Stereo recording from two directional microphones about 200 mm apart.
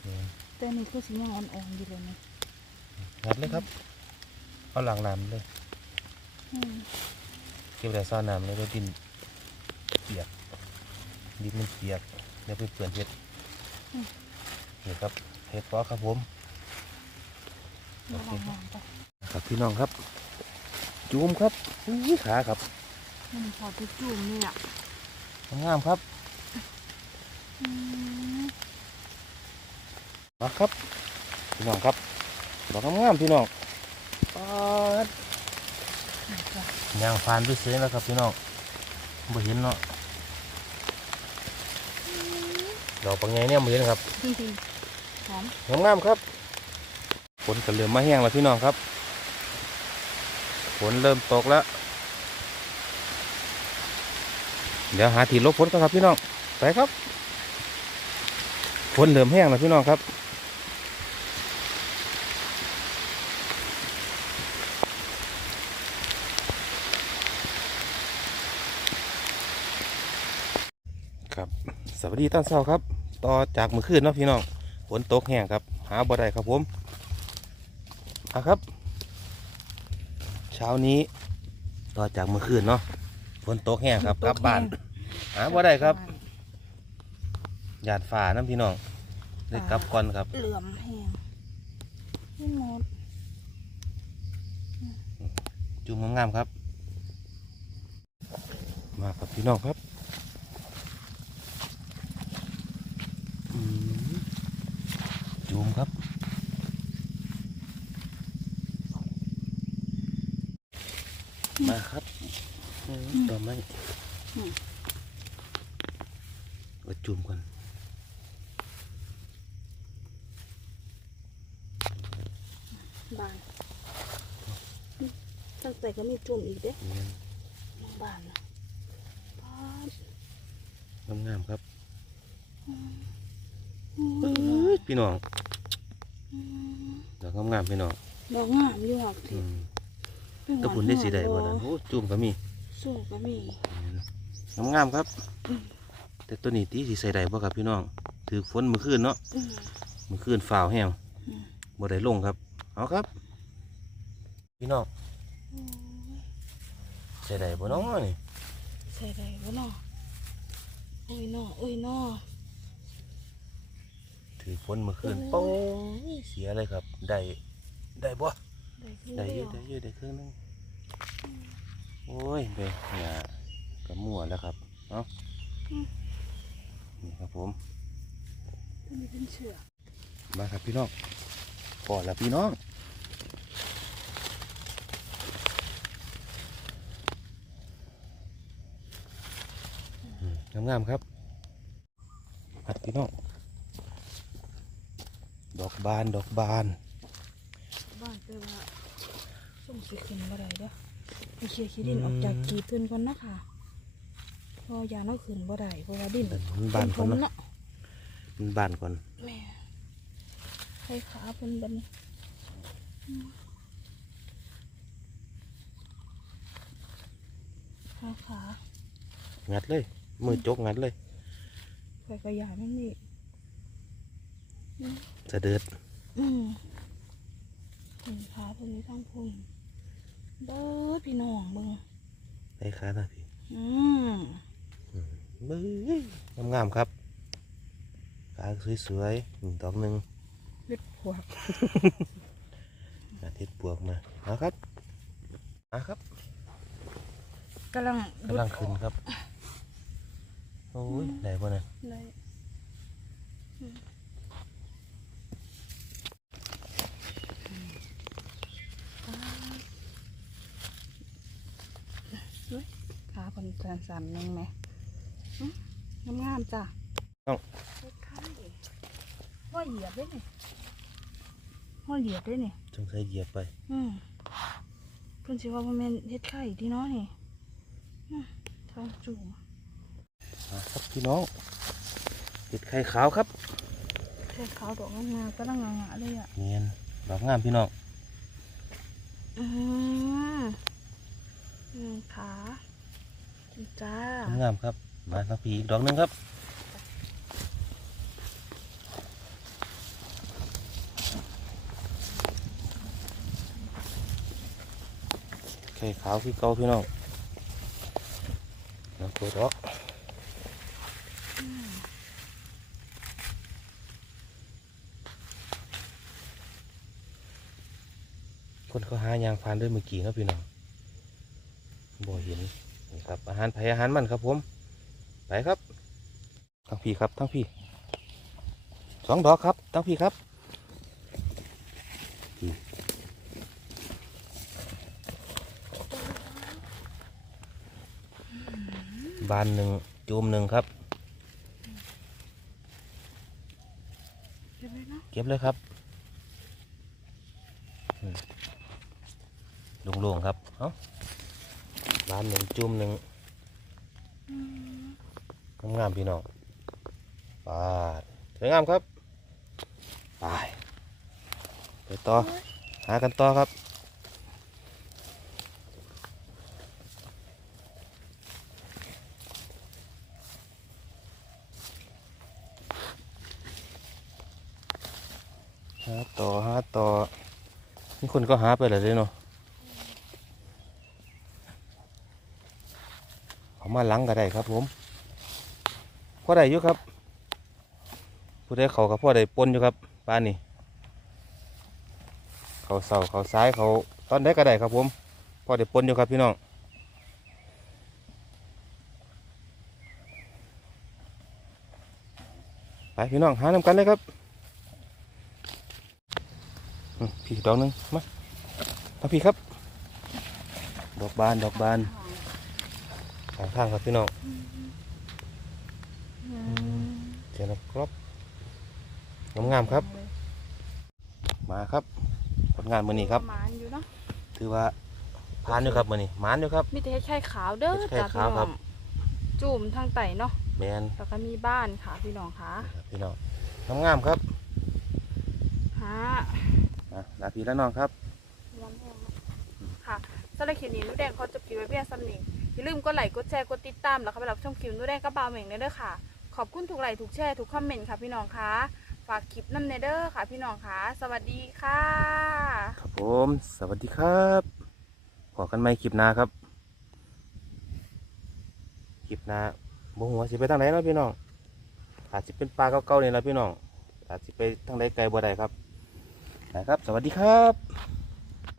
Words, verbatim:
แต่นี่ก็สียังอ่อนๆอยู่เลยนะงัดเลยครับเอาหลังลำเลยเก็บแต่ซ่อนน้ำเลยด้วยดินเปียกดินมันเปียกเดี๋ยวไปเปลี่ยนเห็ดนี่ครับเห็ดเพาะครับผมครับพี่น้องครับจูมครับอุ้ยขาครับมันพอจะจูมนี่อ่ะงามครับมาครับพี่น้องครับดอกงามพี่น้องปัดยางฟานไปเสียแล้วครับพี่น้องไม่เห็นเนาะดอกปังไงเนี่ยไม่เห็นครับงามครับฝนก็เริ่มมาแห้งแล้วพี่น้องครับฝนเริ่มตกแล้วเดี๋ยวหาที่ลบฝนกันครับพี่น้องไปครับฝนเริ่มแห้งแล้วพี่น้องครับครับสวัสดีตอนเช้าครับต่อจากเมื่อคืนเนาะพี่น้องฝนตกแห้งครับหาบ่ได้ครับผมอ่ะครับเช้านี้ต่อจากเมื่อคืนเนาะฝนตกแห้งครับกลับบ้านหาบ่ได้ครับหยาดฝ่าน้ำพี่น้องได้กลับก่อนครับเหลื่อมแห้งพี่มดจุ่มงามครับมาครับพี่น้องครับจุ่มครับมาครับต่อไหมก็จุ่มกันบานตั้งแต่ก็มีจุ่มอีกเด้บานนะงามๆครับพี่น้องดอกงามๆพี่น้องดอกงามอยู่หรอกตะปุ่นได้สีใดบ้างโอ้จุ่มก็มีสุ่มก็มีงามๆครับแต่ตัวนี้ตีสีใส่ใดบ้างครับพี่น้องถือฝนเมื่อคืนเนาะเมื่อคืนฝ่าวแห้งบ่ได้ลงครับเอาครับพี่น้องใส่ใดบ้างน้องนี่ใส่ใดบ้างน้องอุ้ยน้องอุ้ยน้องถือฝนเมื่อคืนโป้เสียเลยครับได้ได้บ่ได้เยอะได้เยอะได้ครึ่งนึงโอ้ยเบยหยากับมั่วแล้วครับเนาะนี่ครับผมมาครับพี่น้องพอแล้วพี่น้องงามๆครับครับพี่น้องดอกบานดอกบานบ้านแต่ว่าส่งสีขึ้นมาได้เด้อไปเคลียร์ขี้ดินออกจากกีบเพื่อนก่อนนะคะพอยาน้อยขึ้นบ่ได้เพราะว่าดินมันบานก่อนเนาะมันบานก่อนแม่ให้ขาเป็นแบบนี้ขาขางัดเลยมือจกงัดเลยใส่กระยานั่นนี่จะเดือดอืมเห็นขาตรงนี้ทั้งพุ่งเบ้อพี่น้องเบิ้งได้ขาหน่อยพี่อืมเบ้องามๆครับขาสวยๆหนึ่งดอกหนึ่งเล็ดพวก เห็ดปวกมานะครับนะครับกำลังกำลังขึ้นครับโอ้ยได้ป่ะนะได้ขาคนสั่นๆยังไหมงามๆจ้ะต้องพ่อเหยียบได้ไหมพ่อเหยียบได้เนี่ยจงใช้เหยียบไปอืมเพื่อนสิว่ามันเป็นเห็ดไข่ที่น้องนี่ท้องจุ่มครับพี่น้องเห็ดไข่ขาวครับไข่ขาวดอกงามๆก็ต้องงามๆเลยอ่ะเนียนดอกงามพี่น้องอืมขาจ้างามครับมาทักพีอีกดอกนึงครับไข่ขาวที่เก่าพี่น้องน้ำตัวดอกคนเขาหายางฟันด้วยเมื่อกี้ครับพี่น้องบ่เห็นนี่ครับอาหารไผ่อาหารมันครับผมไปครับทั้งพี่ครับทั้งพี่สองดอกครับทั้งพี่ครับบานหนึ่งจูมหนึ่งครับเก็บเลยนะเก็บเลยครับโล่งๆครับเอ้าบานหนึ่งจุ่มหนึ่งงามพี่น้องปาดสวยงามครับไปไปต่อหากันต่อครับหาต่อหาต่อนี่คนก็หาไปเลยเนาะเขามาล้างก็ได้ครับผมพ่อได้อยู่ครับผู้ได้เขากับพ่อได้ปนอยู่ครับป้านี่เขาเสาเขาซ้ายเขาตอนได้ก็ได้ครับผมพ่อได้ปนอยู่ครับพี่น้องไปพี่น้องหาน้ำกันเลยครับพี่ดอกนึงมาทำพี่ครับดอกบานดอกบานทางทางครับพี่น้องเจริญครับงามๆครับมาครับผลงานมือนี้ครับถือว่าผ่านอยู่ครับมือนี้หมานอยู่ครับมีแต่แค่ขาวเด้อจ้าพี่น้องจุ่มทางไต่เนาะแมนแล้วก็มีบ้านค่ะพี่น้องค่ะพี่น้องงามๆครับฮะลาพี่แล้วน้องครับค่ะสำหรับคลิปนี้นุ้แดงเขาจะพิมพ์ไว้เพียงสำเนียงอย่าลืมกดไลค์กดแชร์กดติดตามแล้วก็ไปรับชมคลิปนุ้แดงก็บ่าวเหม่งเด้อค่ะขอบคุณทุกไลค์ทุกแชร์ทุกคอมเมนต์ค่ะพี่น้องค่ะฝากคลิปน้ำเนเด้อค่ะพี่น้องค่ะสวัสดีค่ะครับผมสวัสดีครับขอกันใหม่คลิปหน้าครับคลิปหน้าบ่หัวสิไปทางไหนเนาะพี่น้องอาจจะเป็นปลาเก่าๆนี่แหละพี่น้องอาจจะไปทางไหนไกลบ่ได้ครับนะครับสวัสดีครับ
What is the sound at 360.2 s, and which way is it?
Speech, 5° right (ahead or behind).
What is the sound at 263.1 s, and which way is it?
Speech, 15° right (ahead or behind).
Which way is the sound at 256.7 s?
35° right (ahead or behind).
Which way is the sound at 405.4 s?
20° right (ahead or behind).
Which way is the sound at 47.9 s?
5° right (ahead or behind).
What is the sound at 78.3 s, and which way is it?
Speech, 5° right (ahead or behind).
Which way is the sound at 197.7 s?
15° right (ahead or behind).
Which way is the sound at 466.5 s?
10° right (ahead or behind).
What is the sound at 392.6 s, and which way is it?
A man's voice, 10° right (ahead or behind).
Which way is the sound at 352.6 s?
Centre (ahead or behind).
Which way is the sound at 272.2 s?
Centre (ahead or behind).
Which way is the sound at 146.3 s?
5° left (ahead or behind).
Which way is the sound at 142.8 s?
60° left (ahead or behind).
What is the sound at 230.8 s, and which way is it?
Speech, 50° left (ahead or behind).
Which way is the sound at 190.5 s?
5° left (ahead or behind).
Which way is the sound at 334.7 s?
40° left (ahead or behind).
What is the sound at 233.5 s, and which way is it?
Speech, 55° left (ahead or behind).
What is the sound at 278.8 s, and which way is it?
Speech, 10° right (ahead or behind).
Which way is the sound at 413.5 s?
5° left (ahead or behind).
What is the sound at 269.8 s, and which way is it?
Speech, 15° right (ahead or behind).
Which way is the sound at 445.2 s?
Centre (ahead or behind).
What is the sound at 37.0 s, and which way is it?
Speech, 5° left (ahead or behind).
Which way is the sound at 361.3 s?
20° right (ahead or behind).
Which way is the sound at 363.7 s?
15° right (ahead or behind).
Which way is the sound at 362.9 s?
Centre (ahead or behind).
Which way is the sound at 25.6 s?
5° left (ahead or behind).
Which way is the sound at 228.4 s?
40° left (ahead or behind).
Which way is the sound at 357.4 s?
5° left (ahead or behind).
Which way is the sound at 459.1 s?
10° right (ahead or behind).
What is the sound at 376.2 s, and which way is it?
Speech, 15° right (ahead or behind).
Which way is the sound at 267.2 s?
5° right (ahead or behind).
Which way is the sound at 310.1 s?
40° right (ahead or behind).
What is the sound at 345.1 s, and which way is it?
Speech, 5° left (ahead or behind).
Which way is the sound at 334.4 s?
55° left (ahead or behind).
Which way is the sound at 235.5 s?
Centre (ahead or behind).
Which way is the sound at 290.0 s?
10° left (ahead or behind).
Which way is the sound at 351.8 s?
35° right (ahead or behind).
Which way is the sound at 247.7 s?
5° right (ahead or behind).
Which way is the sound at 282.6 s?
10° left (ahead or behind).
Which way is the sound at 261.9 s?
10° right (ahead or behind).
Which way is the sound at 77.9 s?
20° right (ahead or behind).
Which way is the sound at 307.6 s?
30° right (ahead or behind).